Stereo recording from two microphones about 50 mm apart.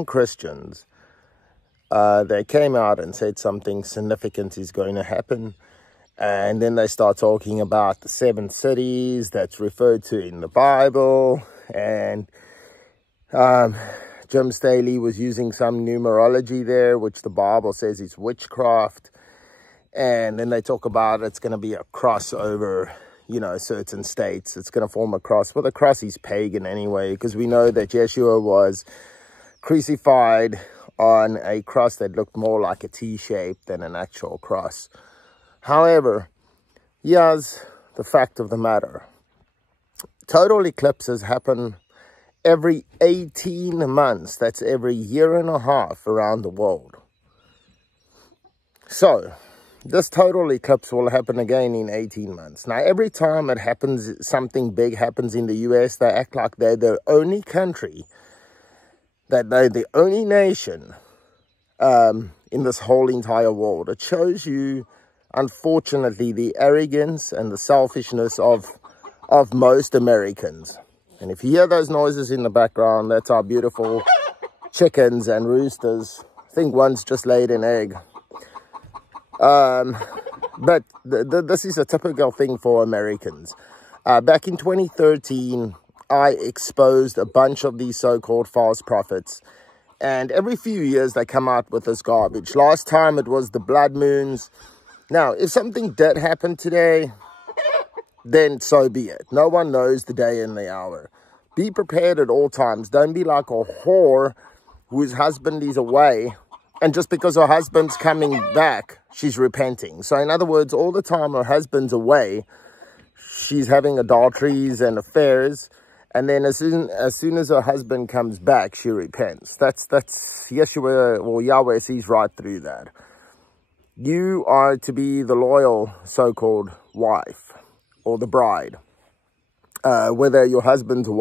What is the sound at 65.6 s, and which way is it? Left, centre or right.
Speech, left.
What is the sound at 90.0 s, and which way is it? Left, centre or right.
Speech, centre.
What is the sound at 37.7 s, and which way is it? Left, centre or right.
Speech, left.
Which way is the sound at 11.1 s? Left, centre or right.
Left.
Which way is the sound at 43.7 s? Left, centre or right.
Left.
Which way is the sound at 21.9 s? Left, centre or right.
Centre.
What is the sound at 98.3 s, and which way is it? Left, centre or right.
Speech, left.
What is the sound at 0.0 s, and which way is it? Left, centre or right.
Speech, left.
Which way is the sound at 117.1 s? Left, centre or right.
Left.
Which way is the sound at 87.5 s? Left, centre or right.
Left.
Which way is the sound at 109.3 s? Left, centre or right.
Centre.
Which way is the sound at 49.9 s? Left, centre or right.
Left.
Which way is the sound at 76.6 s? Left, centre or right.
Left.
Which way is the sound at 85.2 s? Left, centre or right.
Centre.